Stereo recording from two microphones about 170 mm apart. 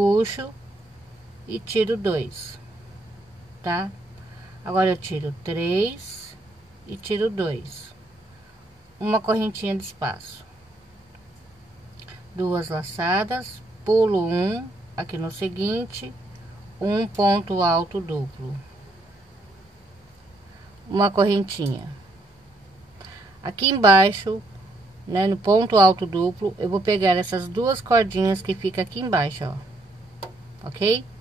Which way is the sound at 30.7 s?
15° right (ahead or behind).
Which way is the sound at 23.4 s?
20° right (ahead or behind).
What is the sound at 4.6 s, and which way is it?
Speech, 15° right (ahead or behind).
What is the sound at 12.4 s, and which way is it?
Speech, 15° right (ahead or behind).